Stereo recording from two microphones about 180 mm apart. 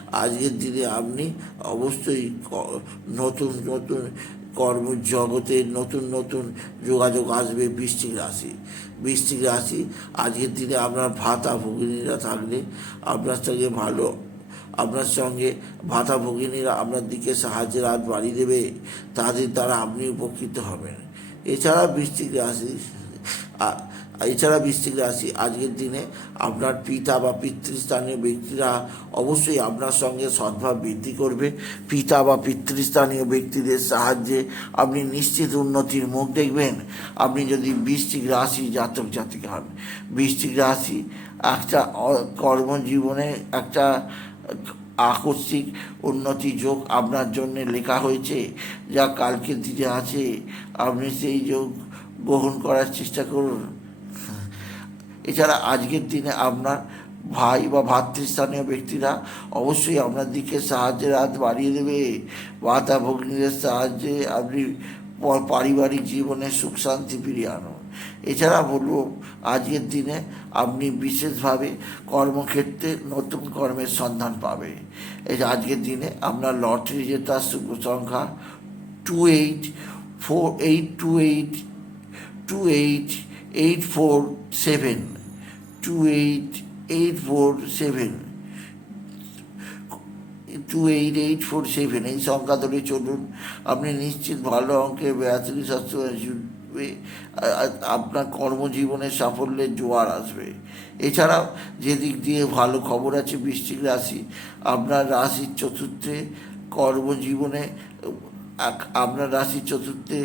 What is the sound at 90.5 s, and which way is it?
Speech, centre (ahead or behind).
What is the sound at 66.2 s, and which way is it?
A man's voice, centre (ahead or behind).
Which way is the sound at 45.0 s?
5° left (ahead or behind).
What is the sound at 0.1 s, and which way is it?
A man's voice, 15° right (ahead or behind).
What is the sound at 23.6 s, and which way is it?
A man's voice, 15° right (ahead or behind).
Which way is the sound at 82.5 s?
Centre (ahead or behind).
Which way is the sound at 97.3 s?
Centre (ahead or behind).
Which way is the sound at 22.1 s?
15° right (ahead or behind).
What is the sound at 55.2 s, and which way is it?
A man's voice, 5° right (ahead or behind).